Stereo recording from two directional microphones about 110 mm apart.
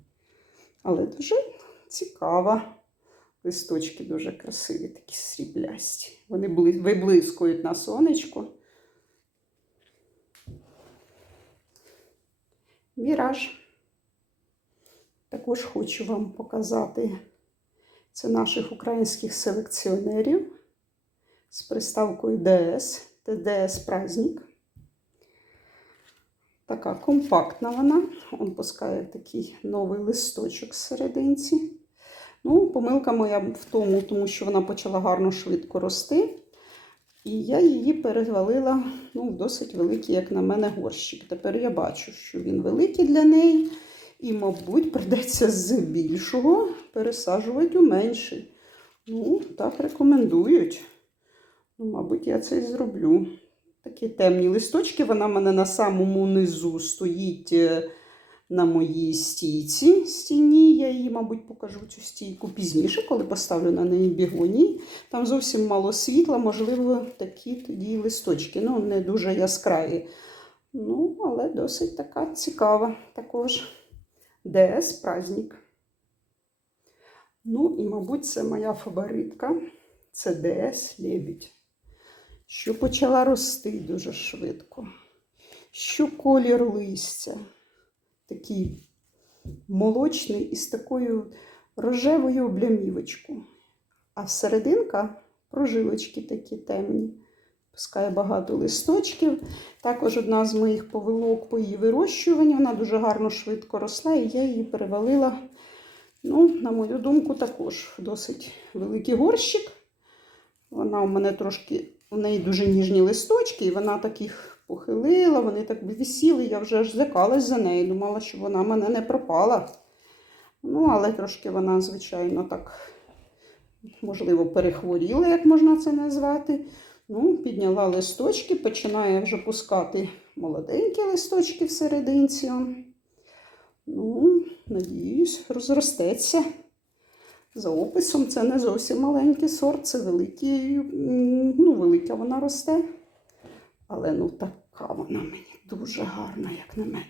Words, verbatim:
Але дуже цікава. Листочки дуже красиві, такі сріблясті. Вони виблискують на сонечку. Міраж. Також хочу вам показати. Це наших українських селекціонерів з приставкою Д С. Це Д С Праздник. Така компактна вона. Он пускає такий новий листочок всерединці. Ну, помилка моя в тому, тому що вона почала гарно швидко рости. І я її перевалила, ну, в досить великий, як на мене, горщик. Тепер я бачу, що він великий для неї. І, мабуть, придеться з більшого пересаджувати у менший. Ну, так рекомендують. Ну, мабуть, я це і зроблю. Такі темні листочки. Вона в мене на самому низу стоїть на моїй стійці стіні. Я її, мабуть, покажу цю стійку пізніше, коли поставлю на неї бігонії. Там зовсім мало світла, можливо, такі тоді листочки. Ну, не дуже яскраві. Ну, але досить така цікава також. Д С Праздник. Ну, і, мабуть, це моя фаворитка. Це Д С Лебідь. Що почала рости дуже швидко. Що колір листя. Такий молочний із такою рожевою облямівочкою. А всерединка прожилочки такі темні. Пускає багато листочків. Також одна з моїх повилок по її вирощуванню. Вона дуже гарно швидко росла, і я її перевалила, ну, на мою думку, також досить великий горщик. Вона у мене трошки, у неї дуже ніжні листочки, і вона таких похилила, вони так висіли, я вже аж злякалась за нею, думала, що вона в мене не пропала. Ну, але трошки вона, звичайно, так, можливо, перехворіла, як можна це назвати. Ну, підняла листочки, починає вже пускати молоденькі листочки всерединці. Ну, надіюсь, розростеться. За описом це не зовсім маленький сорт, це великий, ну, велика вона росте. Але, ну, така вона мені дуже гарна, як на мене.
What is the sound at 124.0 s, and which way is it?
Speech, 30° left (ahead or behind).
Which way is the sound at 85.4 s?
30° left (ahead or behind).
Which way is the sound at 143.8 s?
35° left (ahead or behind).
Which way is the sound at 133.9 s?
30° left (ahead or behind).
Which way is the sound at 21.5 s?
25° left (ahead or behind).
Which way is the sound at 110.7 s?
35° left (ahead or behind).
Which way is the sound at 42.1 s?
30° left (ahead or behind).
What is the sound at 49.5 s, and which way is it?
Speech, 30° left (ahead or behind).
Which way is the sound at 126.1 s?
30° left (ahead or behind).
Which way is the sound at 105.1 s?
45° left (ahead or behind).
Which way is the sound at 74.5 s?
20° left (ahead or behind).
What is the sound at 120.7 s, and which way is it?
Speech, 30° left (ahead or behind).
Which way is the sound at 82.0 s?
35° left (ahead or behind).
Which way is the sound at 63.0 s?
30° left (ahead or behind).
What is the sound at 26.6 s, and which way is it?
Speech, 40° left (ahead or behind).